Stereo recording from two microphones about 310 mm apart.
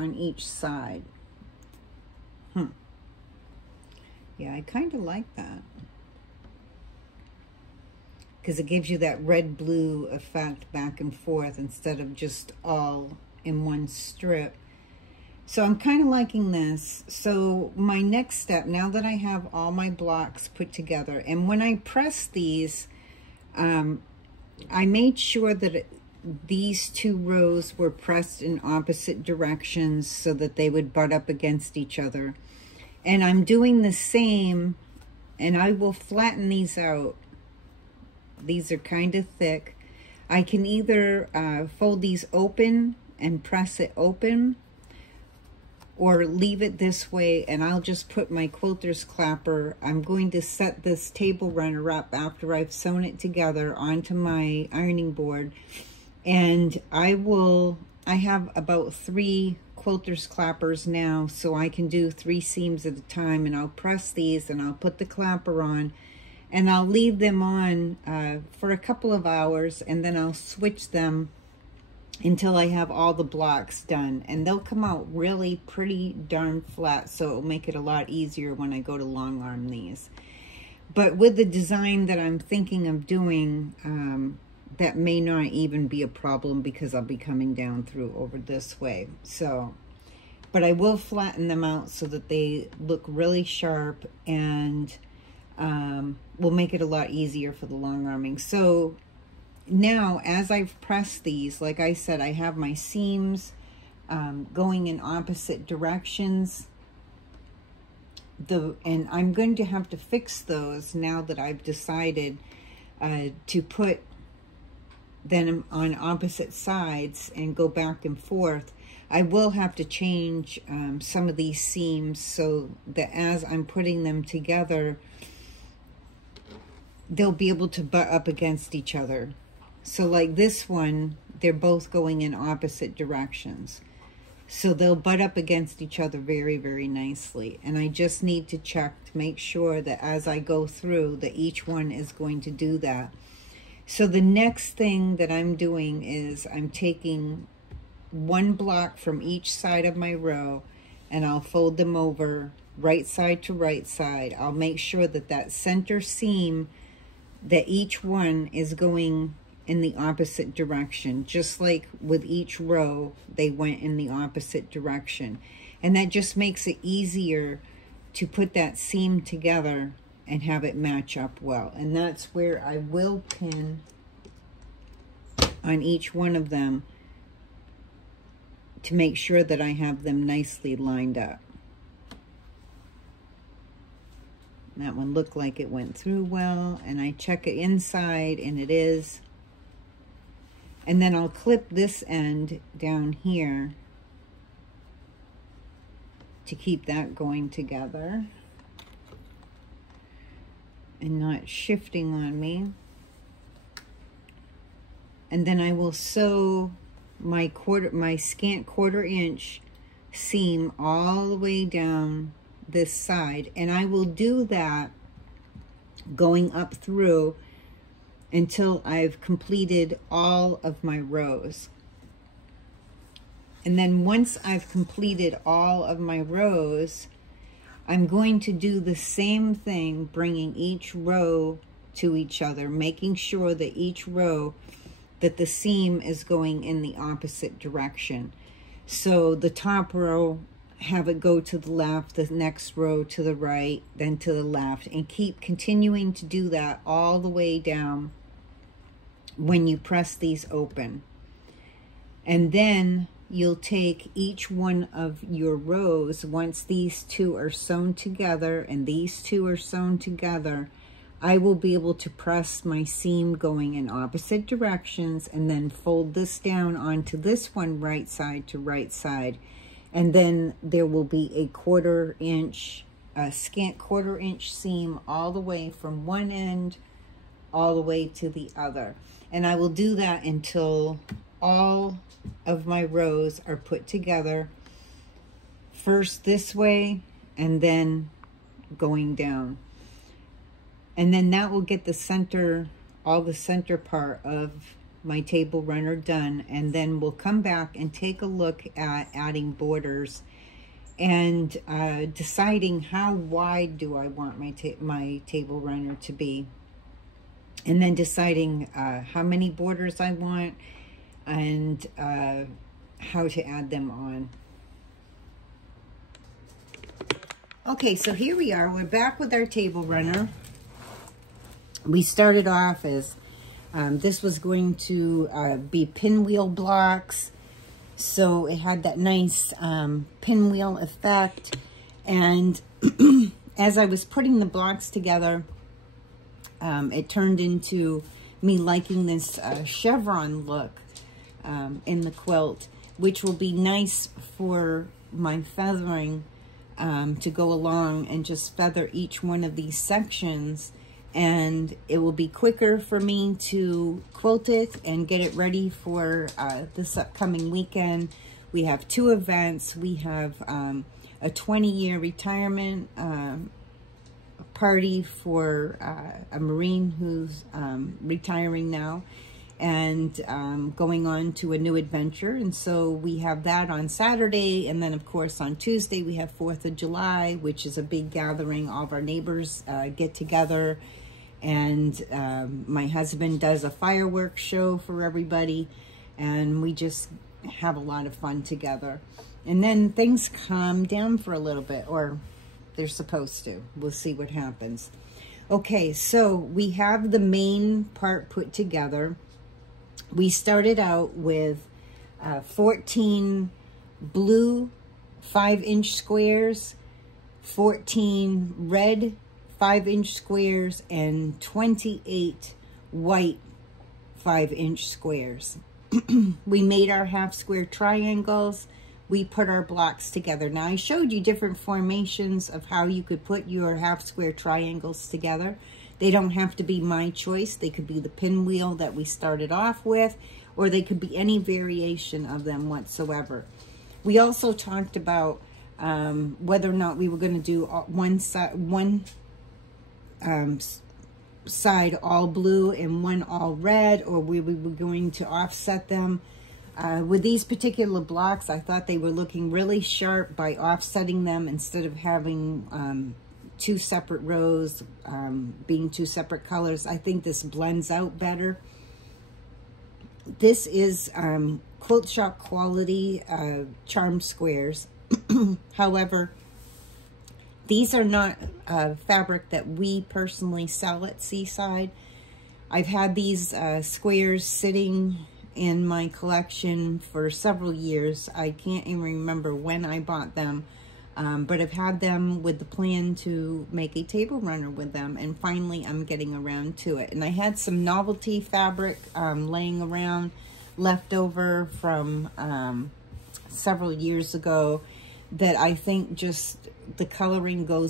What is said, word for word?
on each side. Hmm. Yeah, I kind of like that. Because it gives you that red-blue effect back and forth instead of just all in one strip. So I'm kind of liking this. So my next step, now that I have all my blocks put together, and when I press these, um, I made sure that it, these two rows were pressed in opposite directions so that they would butt up against each other. And I'm doing the same, and I will flatten these out. These are kind of thick. I can either uh, fold these open and press it open, or leave it this way, and I'll just put my quilter's clapper. I'm going to set this table runner up after I've sewn it together onto my ironing board, and I will, I have about three quilter's clappers now, so I can do three seams at a time, and I'll press these and I'll put the clapper on, and I'll leave them on uh, for a couple of hours, and then I'll switch them until I have all the blocks done, and they'll come out really pretty darn flat, so it'll make it a lot easier when I go to long arm these. But with the design that I'm thinking of doing, um, that may not even be a problem because I'll be coming down through over this way. So, but I will flatten them out so that they look really sharp, and um, will make it a lot easier for the long arming. So now, as I've pressed these, like I said, I have my seams um, going in opposite directions. The and I'm going to have to fix those now that I've decided uh, to put them on opposite sides and go back and forth. I will have to change um, some of these seams so that as I'm putting them together, they'll be able to butt up against each other. So like this one, they're both going in opposite directions. So they'll butt up against each other very, very nicely. And I just need to check to make sure that as I go through, that each one is going to do that. So the next thing that I'm doing is I'm taking one block from each side of my row, and I'll fold them over right side to right side. I'll make sure that that center seam, that each one is going in the opposite direction, just like with each row they went in the opposite direction, and that just makes it easier to put that seam together and have it match up well. And that's where I will pin on each one of them to make sure that I have them nicely lined up. That one looked like it went through well, and I check it inside, and it is. And then I'll clip this end down here to keep that going together and not shifting on me. And then I will sew my quarter, my scant quarter inch seam all the way down this side, and I will do that going up through until I've completed all of my rows. And then once I've completed all of my rows, I'm going to do the same thing, bringing each row to each other, making sure that each row, that the seam is going in the opposite direction. So the top row, have it go to the left, the next row to the right, then to the left, and keep continuing to do that all the way down when you press these open. And then you'll take each one of your rows, once these two are sewn together and these two are sewn together, I will be able to press my seam going in opposite directions and then fold this down onto this one right side to right side. And then there will be a quarter inch, a scant quarter inch seam all the way from one end all the way to the other. And I will do that until all of my rows are put together, first this way and then going down. And then that will get the center, all the center part of my table runner done. And then we'll come back and take a look at adding borders and uh, deciding how wide do I want my, ta my table runner to be. And then deciding uh, how many borders I want and uh, how to add them on. Okay, so here we are. We're back with our table runner. We started off as, um, this was going to uh, be pinwheel blocks. So it had that nice um, pinwheel effect. And as I was putting the blocks together, um, it turned into me liking this uh, chevron look um, in the quilt, which will be nice for my feathering um, to go along and just feather each one of these sections. And it will be quicker for me to quilt it and get it ready for uh, this upcoming weekend. We have two events. We have um, a twenty year retirement uh, party for uh, a Marine who's um, retiring now and um, going on to a new adventure. And so we have that on Saturday. And then, of course, on Tuesday, we have fourth of July, which is a big gathering. All of our neighbors uh, get together. And um, my husband does a fireworks show for everybody, and we just have a lot of fun together. And then things calm down for a little bit, or they're supposed to. We'll see what happens. Okay, so we have the main part put together. We started out with uh, fourteen blue five inch squares, fourteen red five inch squares, and twenty-eight white five inch squares. We made our half square triangles. We put our blocks together. Now, I showed you different formations of how you could put your half square triangles together. They don't have to be my choice. They could be the pinwheel that we started off with, or they could be any variation of them whatsoever. We also talked about um, whether or not we were going to do one side, one Um, side all blue and one all red, or we were going to offset them. Uh, with these particular blocks, I thought they were looking really sharp by offsetting them instead of having um, two separate rows, um, being two separate colors. I think this blends out better. This is um, Quilt Shop quality uh, charm squares. However, these are not uh, fabric that we personally sell at Seaside. I've had these uh, squares sitting in my collection for several years. I can't even remember when I bought them, um, but I've had them with the plan to make a table runner with them, and finally I'm getting around to it. And I had some novelty fabric um, laying around, left over from um, several years ago, that I think just the coloring goes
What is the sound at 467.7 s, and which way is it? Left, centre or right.
Speech, centre.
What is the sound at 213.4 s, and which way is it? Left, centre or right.
Speech, right.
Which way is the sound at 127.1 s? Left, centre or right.
Right.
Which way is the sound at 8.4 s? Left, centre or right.
Right.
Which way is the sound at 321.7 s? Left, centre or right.
Centre.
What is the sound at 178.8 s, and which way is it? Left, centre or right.
Speech, right.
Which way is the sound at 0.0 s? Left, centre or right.
Centre.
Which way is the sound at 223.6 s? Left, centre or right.
Right.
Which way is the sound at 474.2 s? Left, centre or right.
Centre.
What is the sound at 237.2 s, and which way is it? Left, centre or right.
Speech, right.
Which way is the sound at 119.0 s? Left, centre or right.
Right.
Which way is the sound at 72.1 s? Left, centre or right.
Right.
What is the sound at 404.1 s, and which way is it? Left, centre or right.
Speech, centre.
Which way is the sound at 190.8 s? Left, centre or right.
Right.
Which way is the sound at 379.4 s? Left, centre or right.
Centre.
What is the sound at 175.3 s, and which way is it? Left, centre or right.
Speech, right.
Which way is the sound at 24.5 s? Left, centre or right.
Right.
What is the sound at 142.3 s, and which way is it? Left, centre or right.
Speech, right.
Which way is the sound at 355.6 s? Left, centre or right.
Centre.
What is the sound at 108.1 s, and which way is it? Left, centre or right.
Speech, centre.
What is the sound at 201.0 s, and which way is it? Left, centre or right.
Speech, right.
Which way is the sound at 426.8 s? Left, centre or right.
Centre.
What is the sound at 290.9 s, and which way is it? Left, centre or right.
Speech, right.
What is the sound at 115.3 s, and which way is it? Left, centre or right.
Speech, right.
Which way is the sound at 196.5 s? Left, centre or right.
Right.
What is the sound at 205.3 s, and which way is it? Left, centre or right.
Speech, right.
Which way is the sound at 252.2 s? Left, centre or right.
Right.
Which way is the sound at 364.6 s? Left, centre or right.
Centre.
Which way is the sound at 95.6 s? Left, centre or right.
Right.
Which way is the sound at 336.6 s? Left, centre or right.
Centre.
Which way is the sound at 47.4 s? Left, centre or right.
Right.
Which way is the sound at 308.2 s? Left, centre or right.
Right.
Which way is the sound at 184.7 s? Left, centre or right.
Right.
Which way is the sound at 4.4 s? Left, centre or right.
Right.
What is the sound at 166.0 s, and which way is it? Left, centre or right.
Speech, right.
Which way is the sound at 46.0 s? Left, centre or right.
Right.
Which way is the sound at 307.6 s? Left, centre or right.
Right.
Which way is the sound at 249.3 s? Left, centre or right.
Right.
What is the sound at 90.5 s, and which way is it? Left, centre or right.
Speech, right.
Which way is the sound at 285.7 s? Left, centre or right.
Right.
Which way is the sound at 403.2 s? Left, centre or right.
Centre.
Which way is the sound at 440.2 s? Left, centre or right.
Centre.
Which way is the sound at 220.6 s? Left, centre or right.
Right.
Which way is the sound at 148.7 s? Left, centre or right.
Right.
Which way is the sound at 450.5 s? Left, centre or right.
Centre.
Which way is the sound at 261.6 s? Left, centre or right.
Centre.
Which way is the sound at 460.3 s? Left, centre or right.
Centre.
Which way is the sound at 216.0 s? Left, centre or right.
Right.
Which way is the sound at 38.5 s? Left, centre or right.
Right.